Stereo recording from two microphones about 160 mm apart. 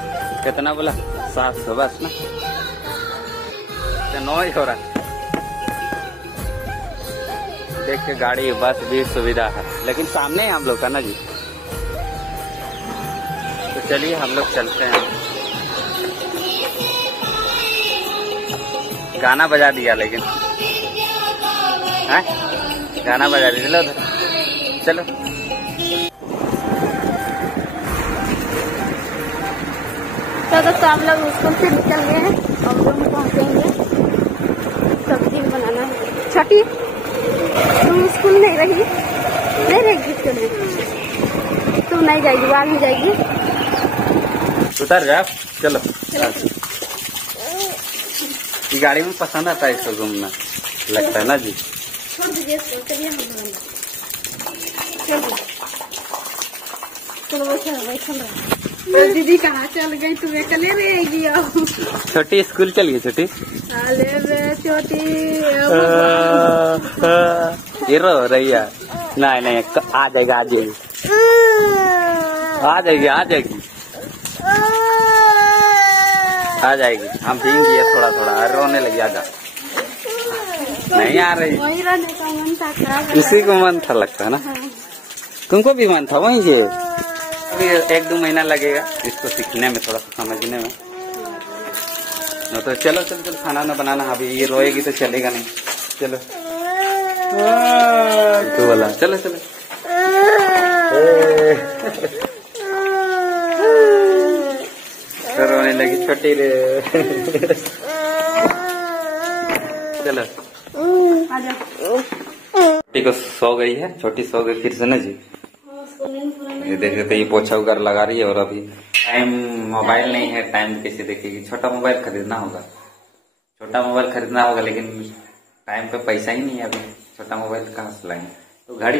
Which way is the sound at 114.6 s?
20° left (ahead or behind).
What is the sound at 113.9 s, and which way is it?
Speech, 40° left (ahead or behind).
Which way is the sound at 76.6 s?
5° left (ahead or behind).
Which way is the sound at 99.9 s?
10° left (ahead or behind).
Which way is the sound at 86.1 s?
25° left (ahead or behind).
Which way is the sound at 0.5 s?
35° left (ahead or behind).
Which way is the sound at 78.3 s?
5° left (ahead or behind).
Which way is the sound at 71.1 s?
55° left (ahead or behind).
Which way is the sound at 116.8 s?
Centre (ahead or behind).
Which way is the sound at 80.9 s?
Centre (ahead or behind).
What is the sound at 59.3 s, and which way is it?
A woman's voice, 70° right (ahead or behind).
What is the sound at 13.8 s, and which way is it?
Speech, 10° left (ahead or behind).